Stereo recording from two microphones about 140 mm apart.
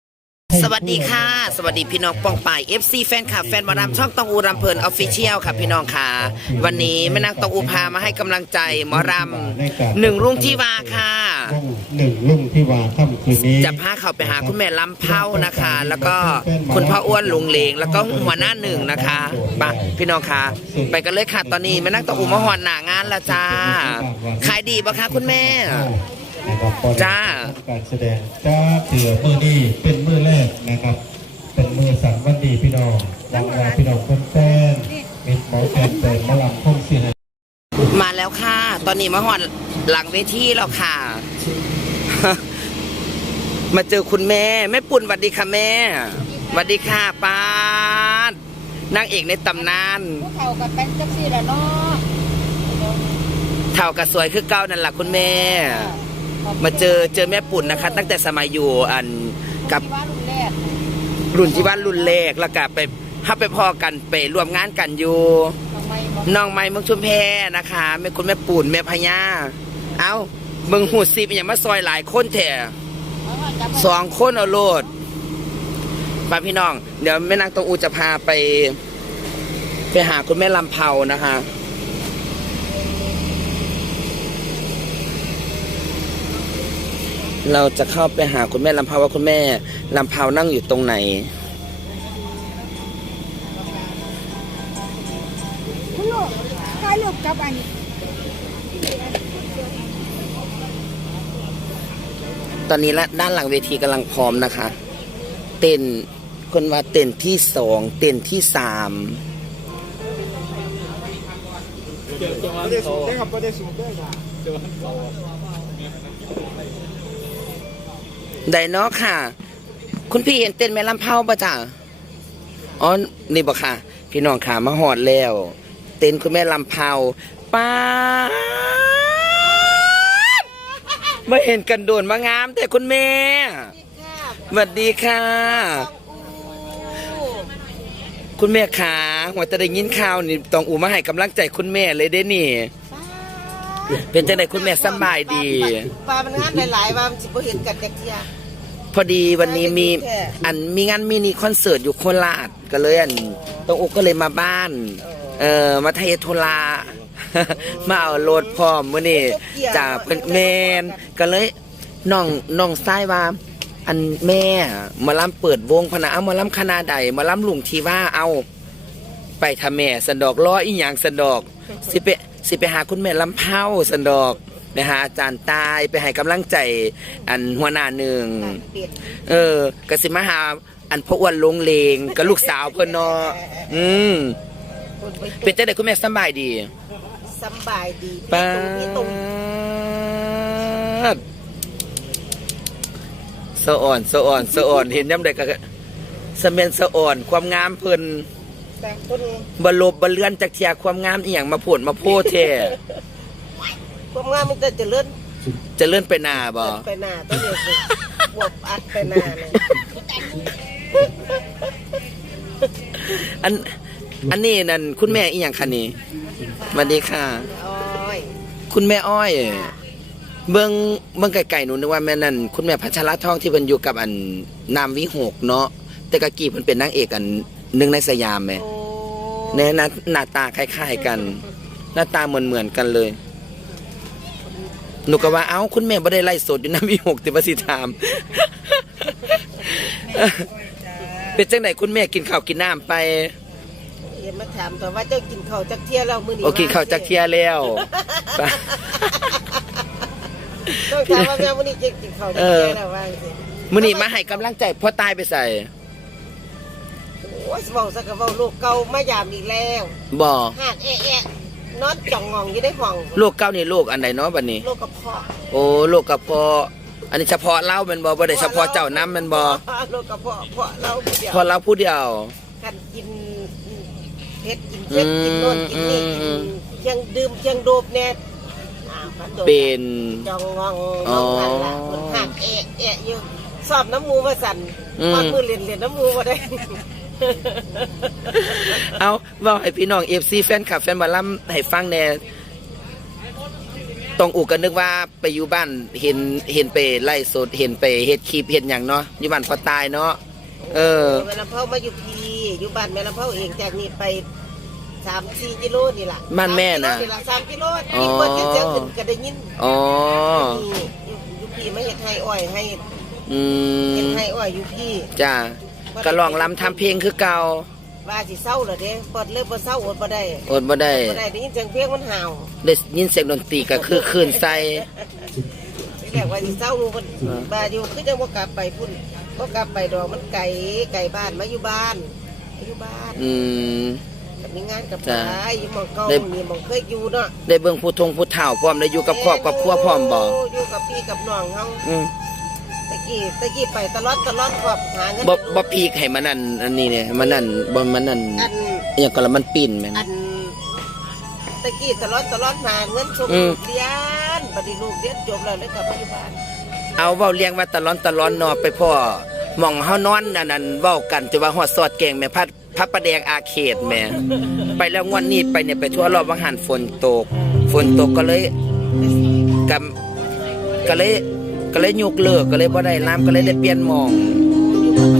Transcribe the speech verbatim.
สวัสดีค่ะสวัสดีพี่น้องป้องป่าย เอฟ ซี แฟนคลับแฟนบอลรำช่องตองอูรำเพลินออฟฟิเชียลค่ะพี่น้องค่ะวันนี้แม่นางตองอูพามาให้กำลังใจหมอรำหนึ่งรุ่งที่วาค่ะหนึ่งรุ่งที่วาค่ำคืนนี้จะพาเขาไปหาคุณแม่ลำเผานะคะแล้วก็คุณพ่ออ้วนลุงเลงแล้วก็หัวหน้าหนึ่งนะคะไปพี่น้องค่ะไปกันเลยค่ะตอนนี้แม่นางตองอูมาหอนหนางานละจ้าขายดีปะคะคุณแม่จ้าการแสดงจ้าเถื่อมือนี้เป็นมือแรกนะครับเป็นมือสันวันดีพี่น้องหลังจากพี่น้องคนแฟนมีหมอแฟนเปิดมาหลังคงสินะมาแล้วค่ะตอนนี้มาหอนหลังเวทีแล้วค่ะมาเจอคุณแม่แม่ปุ่นสวัสดีค่ะแม่สวัสดีค่ะป้านางเอกในตำนานเท่ากับเป็นจักซี่ละเนาะเท่ากับสวยคือเก้านั่นแหละคุณแม่มาเจอเจอแม่ปุ่นนะคะตั้งแต่สมัยอยู่อันกับรุ่นที่บ้านรุ่นแรกแล้วก็ไปฮับไปพอกันไปรวมงานกันอยู่น้องไม้เมืองชุมแพนะคะแม่คุณแม่ปุ่นแม่พญาเอ้าเมืองหูซีเป็นอย่างมาซอยหลายคนแถสองคนเอาโลดป้าพี่น้องเดี๋ยวแม่นางตองอูจะพาไปไปหาคุณแม่ลำเผานะคะเราจะเข้าไปหาคุณแม่ลำเผาว่าคุณแม่ลำเผานั่งอยู่ตรงไหนลูกถ่ายรูปกับอันตอนนี้ละด้านหลังเวทีกำลังพร้อมนะคะเต้นคนว่าเต้นที่สองเต้นที่สามได้เนาะค่ะคุณพี่เห็นเต้นแม่ลำเผาป่ะจ้ะอ๋อนี่บ่ค่ะพี่น้องขามาหอดแล้วเต้นคุณแม่ลำเผาป้ามาเห็นกันโดนมางามแต่คุณแม่สวัสดีค่ะคุณแม่ขาหัวจะได้ยินข่าวนี่ตองอูมาให้กำลังใจคุณแม่เลยเด้นี่เป็นจังไดคุณแม่สบายดีปลามันงานหลายๆว่ามันสิบ่เห็นกันจักเที่ยพอดีวันนี้มีอันมีงานมินิคอนเสิร์ตอยู่โคราชก็เลยอันตองอูก็เลยมาบ้านเอ่อมาไทยโทรามาเอารถพร้อมมื้อนี้จากเพิ่นแม่นก็เลยน้องน้องซ้ายว่าอันแม่มาล้ำเปิดวงพนะเอามาล้ำคณะใดมาล้ำลุงทีว่าเอาไปทำแม่สันดอกล้ออีหยังสันดอกสิไปสิไปหาคุณแม่ลำเผาสันดอกไปหาอาจารย์ตายไปให้กำลังใจอันหัวหน้าหนึ่งเออกสิมาหาอันพ่ออ้วนลงเลงกับลูกสาวเพิ่นเนาะอืมเป็นจังได๋คุณแม่สบายดีสบายดีป้าสะอ่อนสะอ่อนสะอ่อนเห็นย่ำใดก็สะเมนสะอ่อนความงามเพิ่นบลบบเลื่อนจากเทียความงามอีหยังมาโผล่มาโพเท ความงามมันจะเจริญเจริญไปหน้าบ่ไปหน้าตัวเดียวสิบวบอัดไปหน้าเลยอันอันนี้นั่นคุณแม่อีหยังคะนี่สวัสดีค่ะคุณแม่อ้อยเบิ่งเบิ่งไก่ๆหนูนึกว่าแม่นั่นคุณแม่พัชรทองที่เพิ่นอยู่กับอันนามวิหกเนาะแต่กะกี้เพิ่นเป็นนางเอกอันหนึ่งในสยามแม่แน่หน้าตาคล้ายๆกันหน้าตาเหมือนๆกันเลยหนูก็ว่าเอ้าคุณแม่บ่ได้ไล่สดอยู่นามวิหกติว่าสิถามเป็นจังได๋คุณแม่กินข้าวกินน้ำไปเดี๋ยวมาถามต่อว่าเจ้ากินข้าวจักเที่ยแล้วมื้อนี้โอเคข้าวจักเที่ยแล้วต้องถามว่าแม่มื้อนี้จะกินข้าวจักเที่ยแล้วว่าจังซี่มื้อนี้มาให้กำลังใจพ่อตายไปใส่โอ้ยเว้าซะก็เว้าลูกเก่ามายามอีกแล้วบ่หากแอะๆนอนจ่องงองอยู่ในห้องลูกเก่านี่ลูกอันใดเนาะบัดนี้ลูกกระเพาะโอ้ลูกกระเพาะอันนี้เฉพาะเล่ามันบ่บ่ได้เฉพาะเจ้าน้ำมันบ่ลูกกระเพาะเพาะเล่าผู้เดียวพอเล่าผู้เดียวกันกินเผ็ดกินเผ็ดกินโน่นกินนี่กินเชียงดื่มเชียงโดบแน่เป็นจ่องงองน้องกันล่ะมันหักแอะแอะอยู่สอบน้ำมูมาสั่นมันมือเรียนเรียนน้ำมูมาได้เอาว่าให้พี่น้องเอฟซีแฟนคลับแฟนบอลลัมให้ฟังแน่ต้องอุกกันนึกว่าไปอยู่บ้านเห็นเห็นไปไล่สดเห็นไปเฮ็ดคลิปเห็นอย่างเนาะอยู่บ้านพอตายเนาะเออแม่ลำเผามาอยู่พีอยู่บ้านแม่ลำเผาเองจากนี้ไปสามสี่กิโลนี่แหละบ้านแม่น่ะสามกิโลมีคนเสียงขึ้นก็ได้ยินอ๋ออยู่พีไม่เห็นไทยอ้อยให้อืมเห็นไทยอ้อยอยู่พีจ้าก็ลองลำทำเพลงคือเก่าว่าสิเศร้าเหรอเด้ปอดเลิกบ่เศร้าอดบ่ได้อดบ่ได้บ่ได้ได้ยินเสียงเพลงมันห่าวได้ยินเสียงดนตรีก็คือคลื่นใส่ที่แรกว่าสิเศร้ามันบ่อยู่คือจังบ่กลับไปพุ่นบ่กลับไปดอกมันไกลไกลบ้านมาอยู่บ้านอยู่บ้านอืมก็มีงานกับหลายอยู่หม่องเก่านี่หม่องเคยอยู่เนาะได้เบิ่งผู้ทงผู้เฒ่าพร้อมได้อยู่กับครอบกับครัวพร้อมบ่อยู่กับพี่กับน้องเฮาอืมตะกี้ตะกี้ไปตลอดตลอดขอบหาเงินบ่บ่พีกให้มันนั่นอันนี้เนี่ยมันนั่นบ่มันนั่นอย่างก็ละมันปีนแม่นอันตะกี้ตลอดตลอดหาเงินส่งลูกเรียนบัดนี้ลูกเรียนจบแล้วเลยกลับไปอยู่บ้านเอาเว้าเลี้ยงว่าตลอดตลอดนอไปพ่อหม่องเฮานอนนั่นนั่นเว้ากันจะว่าฮอดซอดแกงแม่พัดพระประแดงอาเขตแม่ไปแล้วงวดนี้ไปเนี่ยไปทั่วรอบวังหันฝนตกฝนตกก็เลยกับก็เลยก็เลยยกเลิกก็เลยบ่ได้น้ำก็เลยได้เปลี่ยนหม่อง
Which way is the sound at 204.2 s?
20° right (ahead or behind).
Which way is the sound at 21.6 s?
20° right (ahead or behind).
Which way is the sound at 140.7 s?
Centre (ahead or behind).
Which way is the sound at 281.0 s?
5° right (ahead or behind).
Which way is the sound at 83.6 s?
80° right.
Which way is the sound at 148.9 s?
5° right (ahead or behind).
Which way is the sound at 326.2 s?
15° right (ahead or behind).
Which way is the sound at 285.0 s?
5° right (ahead or behind).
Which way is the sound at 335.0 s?
5° right (ahead or behind).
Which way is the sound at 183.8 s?
10° right (ahead or behind).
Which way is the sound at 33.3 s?
90° left.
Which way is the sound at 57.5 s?
15° right (ahead or behind).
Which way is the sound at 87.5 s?
45° right (ahead or behind).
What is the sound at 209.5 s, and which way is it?
Speech, centre (ahead or behind).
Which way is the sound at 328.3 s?
15° right (ahead or behind).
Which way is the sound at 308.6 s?
10° left (ahead or behind).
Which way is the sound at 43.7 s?
20° right (ahead or behind).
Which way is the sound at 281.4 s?
10° right (ahead or behind).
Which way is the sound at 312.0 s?
15° right (ahead or behind).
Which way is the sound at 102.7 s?
20° right (ahead or behind).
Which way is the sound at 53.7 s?
5° right (ahead or behind).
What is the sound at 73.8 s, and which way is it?
Speech, 20° right (ahead or behind).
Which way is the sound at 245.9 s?
15° right (ahead or behind).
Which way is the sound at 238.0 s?
15° right (ahead or behind).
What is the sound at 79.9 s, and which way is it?
Speech, 35° right (ahead or behind).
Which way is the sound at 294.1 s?
5° right (ahead or behind).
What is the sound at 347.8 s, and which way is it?
Speech, 35° right (ahead or behind).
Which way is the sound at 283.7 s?
15° right (ahead or behind).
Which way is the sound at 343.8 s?
15° right (ahead or behind).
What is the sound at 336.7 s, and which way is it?
Speech, 15° right (ahead or behind).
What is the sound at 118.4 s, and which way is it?
Speech, 15° right (ahead or behind).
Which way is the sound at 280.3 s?
15° right (ahead or behind).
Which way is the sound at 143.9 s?
15° right (ahead or behind).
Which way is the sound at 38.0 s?
5° left (ahead or behind).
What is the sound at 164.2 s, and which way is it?
Speech, 20° right (ahead or behind).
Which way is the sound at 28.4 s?
75° left (ahead or behind).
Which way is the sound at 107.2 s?
30° right (ahead or behind).